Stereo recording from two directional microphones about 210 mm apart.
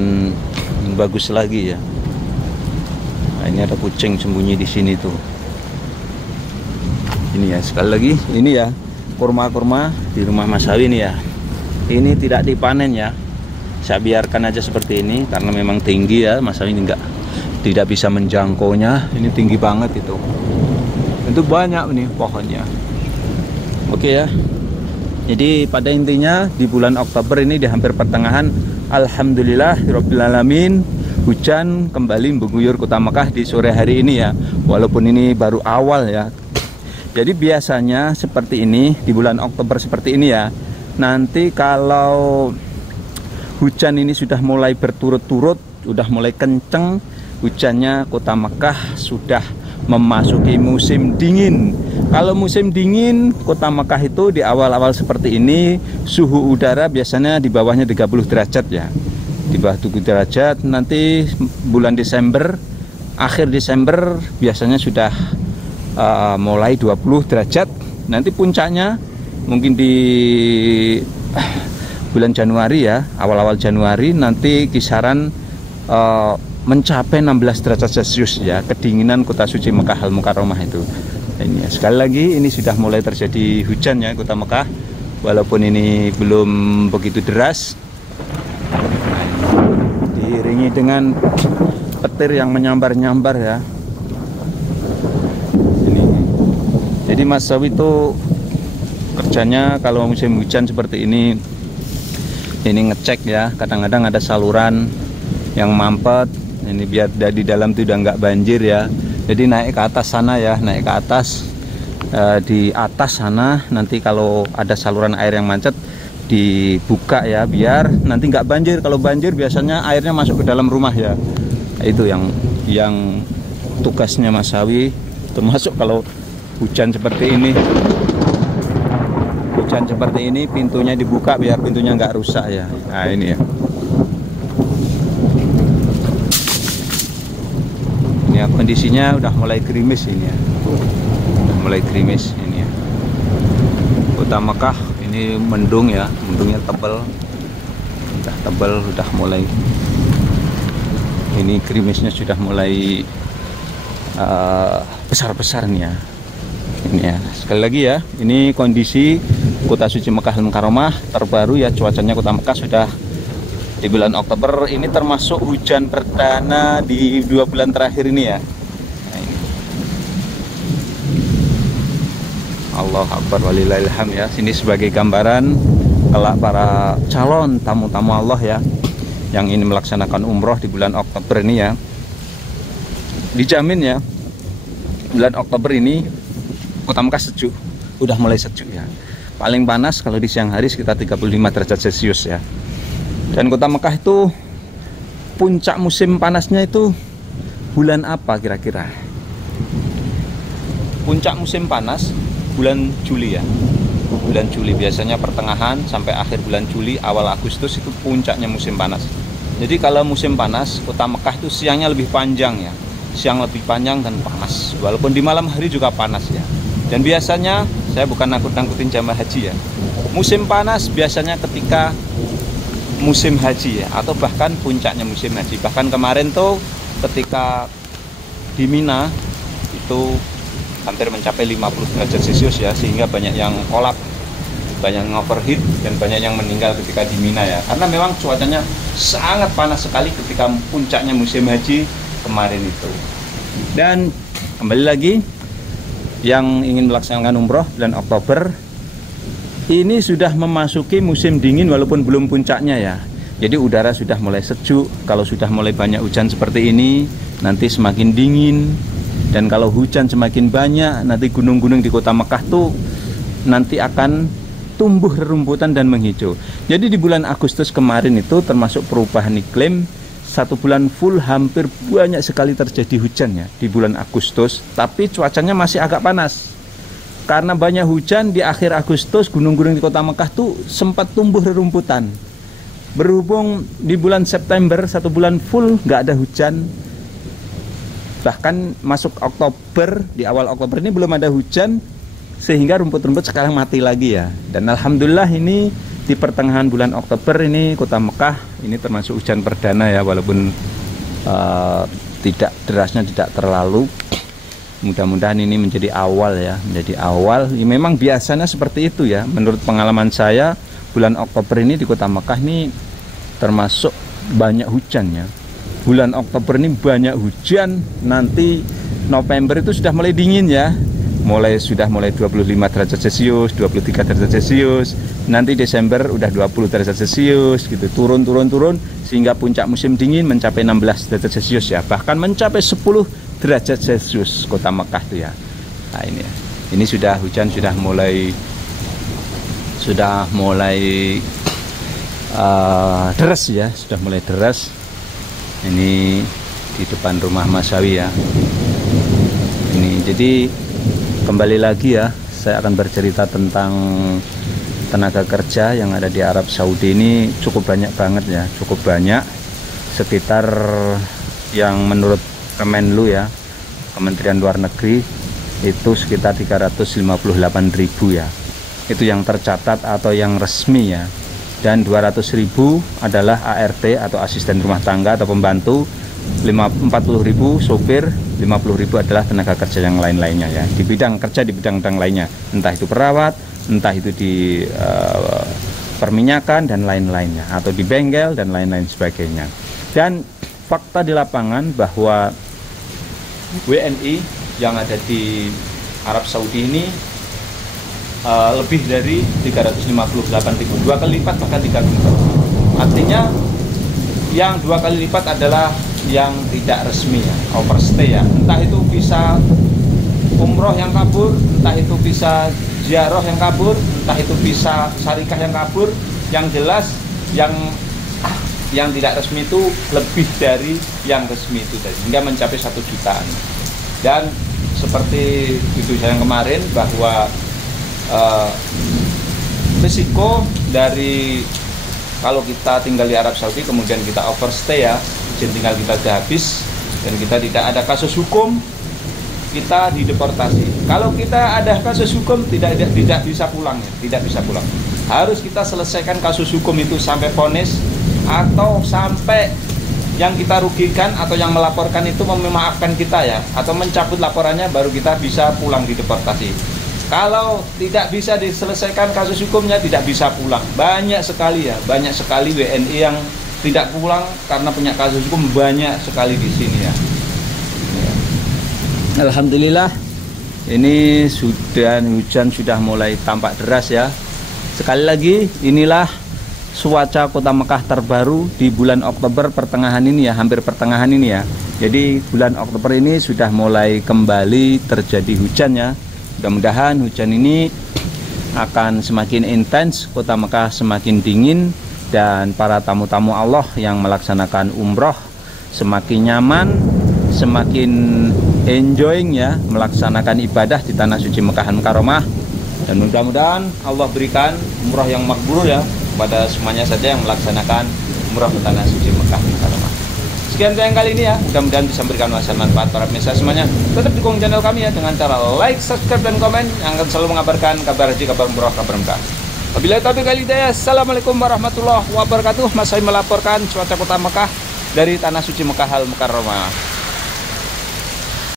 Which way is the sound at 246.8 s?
25° right (ahead or behind).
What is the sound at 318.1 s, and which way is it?
Speech, 15° left (ahead or behind).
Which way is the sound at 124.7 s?
10° right (ahead or behind).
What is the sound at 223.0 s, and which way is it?
Speech, centre (ahead or behind).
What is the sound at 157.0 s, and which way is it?
Speech, 5° right (ahead or behind).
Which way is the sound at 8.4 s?
20° left (ahead or behind).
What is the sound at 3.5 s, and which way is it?
Speech, centre (ahead or behind).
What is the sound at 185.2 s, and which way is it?
Speech, centre (ahead or behind).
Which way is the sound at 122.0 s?
15° right (ahead or behind).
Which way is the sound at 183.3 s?
Centre (ahead or behind).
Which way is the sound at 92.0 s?
15° right (ahead or behind).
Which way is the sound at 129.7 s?
5° right (ahead or behind).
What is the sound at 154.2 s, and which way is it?
Speech, 20° right (ahead or behind).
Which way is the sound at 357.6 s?
5° left (ahead or behind).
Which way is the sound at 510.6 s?
5° left (ahead or behind).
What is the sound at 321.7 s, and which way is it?
Speech, 5° right (ahead or behind).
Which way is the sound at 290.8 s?
15° left (ahead or behind).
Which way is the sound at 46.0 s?
30° right (ahead or behind).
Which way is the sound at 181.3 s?
5° right (ahead or behind).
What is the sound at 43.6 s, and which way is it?
Speech, 10° right (ahead or behind).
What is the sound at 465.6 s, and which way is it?
Speech, 5° left (ahead or behind).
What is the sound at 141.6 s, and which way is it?
Speech, centre (ahead or behind).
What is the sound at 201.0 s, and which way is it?
Speech, 5° left (ahead or behind).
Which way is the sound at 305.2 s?
Centre (ahead or behind).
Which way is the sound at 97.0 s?
15° right (ahead or behind).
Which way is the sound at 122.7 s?
30° right (ahead or behind).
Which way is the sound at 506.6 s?
Centre (ahead or behind).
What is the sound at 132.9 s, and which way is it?
Speech, centre (ahead or behind).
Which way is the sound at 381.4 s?
Centre (ahead or behind).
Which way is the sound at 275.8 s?
5° left (ahead or behind).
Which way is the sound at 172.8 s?
10° right (ahead or behind).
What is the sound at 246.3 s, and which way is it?
Speech, centre (ahead or behind).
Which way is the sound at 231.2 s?
Centre (ahead or behind).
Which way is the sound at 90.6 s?
10° right (ahead or behind).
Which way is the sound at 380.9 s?
15° right (ahead or behind).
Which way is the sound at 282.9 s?
10° left (ahead or behind).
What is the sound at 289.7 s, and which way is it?
Speech, 50° left (ahead or behind).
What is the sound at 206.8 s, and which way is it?
Speech, centre (ahead or behind).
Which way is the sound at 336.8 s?
Centre (ahead or behind).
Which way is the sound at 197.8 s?
10° left (ahead or behind).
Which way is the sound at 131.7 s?
25° left (ahead or behind).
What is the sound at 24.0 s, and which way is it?
Speech, 25° right (ahead or behind).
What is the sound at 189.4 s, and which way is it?
Speech, centre (ahead or behind).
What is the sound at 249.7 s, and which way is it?
Speech, 10° right (ahead or behind).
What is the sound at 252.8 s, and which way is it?
A man's voice, centre (ahead or behind).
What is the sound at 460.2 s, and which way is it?
Speech, 5° left (ahead or behind).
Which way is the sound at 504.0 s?
Centre (ahead or behind).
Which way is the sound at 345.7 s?
5° left (ahead or behind).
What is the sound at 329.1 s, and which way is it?
Speech, 5° left (ahead or behind).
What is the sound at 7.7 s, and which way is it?
Speech, centre (ahead or behind).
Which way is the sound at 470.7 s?
Centre (ahead or behind).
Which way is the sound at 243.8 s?
50° left (ahead or behind).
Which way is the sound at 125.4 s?
20° right (ahead or behind).